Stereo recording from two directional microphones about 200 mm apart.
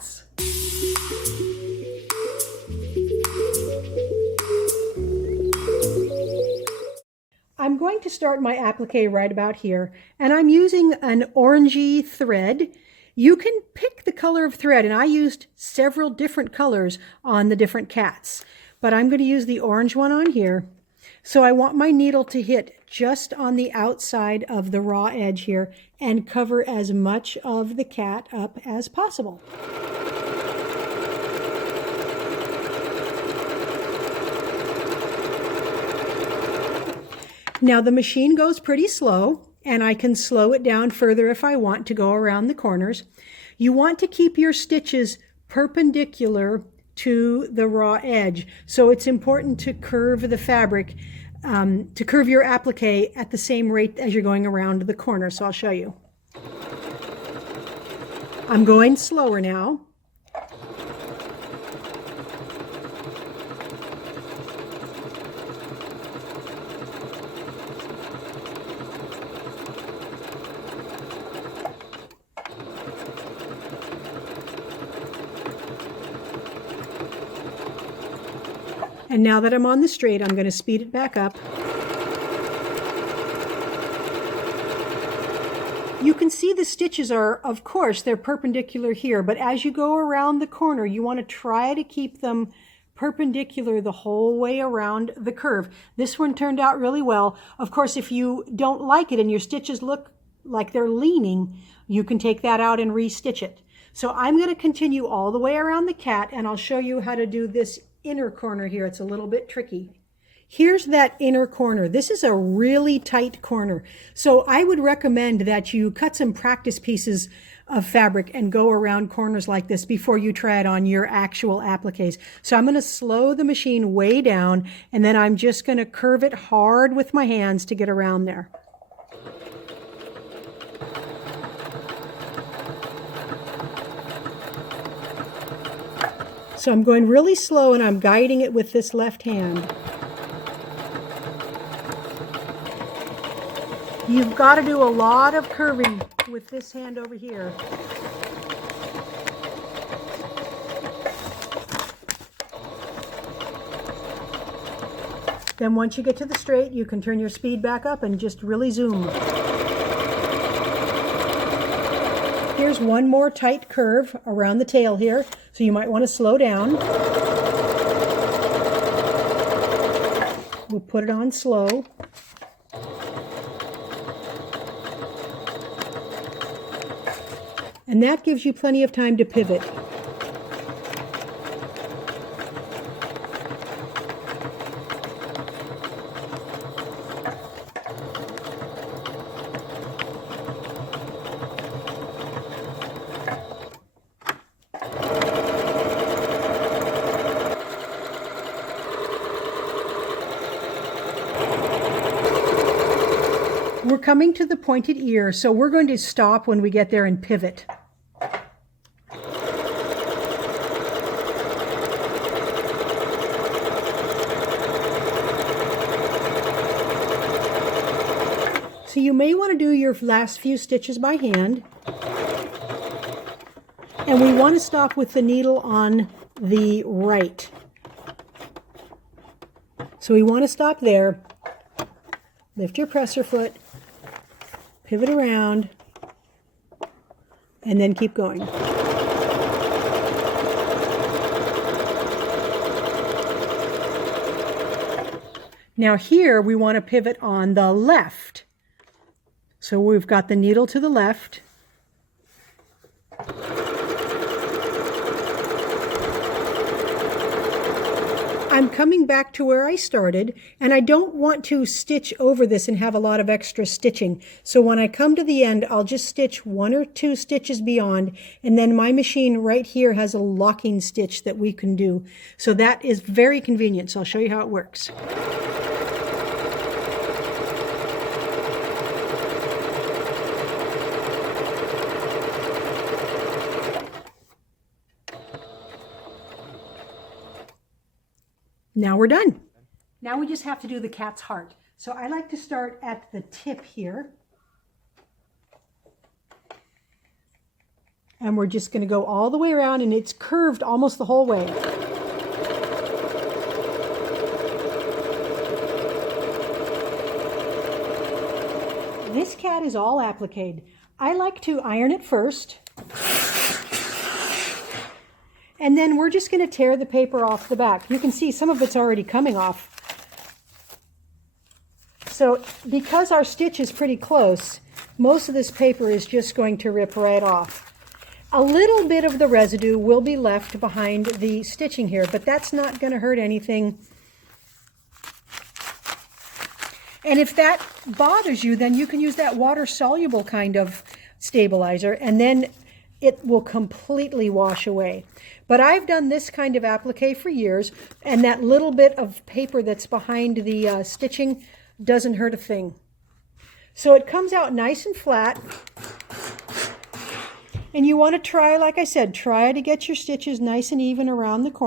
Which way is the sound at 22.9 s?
50° right (ahead or behind).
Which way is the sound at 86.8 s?
Centre (ahead or behind).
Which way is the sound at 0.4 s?
Centre (ahead or behind).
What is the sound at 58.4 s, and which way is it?
Speech, 50° left (ahead or behind).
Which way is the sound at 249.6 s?
50° right (ahead or behind).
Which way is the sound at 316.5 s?
35° right (ahead or behind).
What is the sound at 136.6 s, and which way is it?
A woman's voice, 40° left (ahead or behind).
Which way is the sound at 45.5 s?
55° left (ahead or behind).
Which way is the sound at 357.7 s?
40° right (ahead or behind).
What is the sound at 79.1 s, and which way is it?
Speech, 50° left (ahead or behind).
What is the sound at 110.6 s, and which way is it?
Speech, 35° right (ahead or behind).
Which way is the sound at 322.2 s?
20° right (ahead or behind).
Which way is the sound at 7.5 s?
35° right (ahead or behind).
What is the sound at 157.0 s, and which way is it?
Speech, 10° right (ahead or behind).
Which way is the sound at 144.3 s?
Centre (ahead or behind).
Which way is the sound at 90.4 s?
Centre (ahead or behind).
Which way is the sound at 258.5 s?
45° left (ahead or behind).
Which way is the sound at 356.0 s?
10° right (ahead or behind).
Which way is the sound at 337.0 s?
50° right (ahead or behind).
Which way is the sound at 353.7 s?
40° right (ahead or behind).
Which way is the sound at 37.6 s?
45° left (ahead or behind).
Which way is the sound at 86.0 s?
Centre (ahead or behind).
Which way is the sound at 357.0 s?
5° left (ahead or behind).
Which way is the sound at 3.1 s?
Centre (ahead or behind).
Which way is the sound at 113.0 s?
35° right (ahead or behind).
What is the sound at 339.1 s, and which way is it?
A woman's voice, 50° right (ahead or behind).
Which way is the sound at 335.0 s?
Centre (ahead or behind).